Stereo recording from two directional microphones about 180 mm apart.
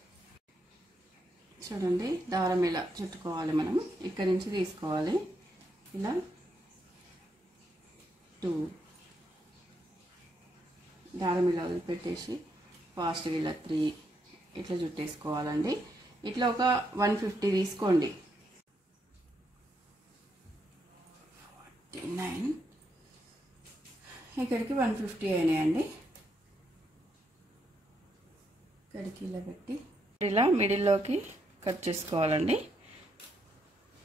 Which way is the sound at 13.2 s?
25° right (ahead or behind).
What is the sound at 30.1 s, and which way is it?
Speech, 35° right (ahead or behind).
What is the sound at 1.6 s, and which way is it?
Speech, 20° right (ahead or behind).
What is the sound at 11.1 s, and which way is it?
Speech, 25° right (ahead or behind).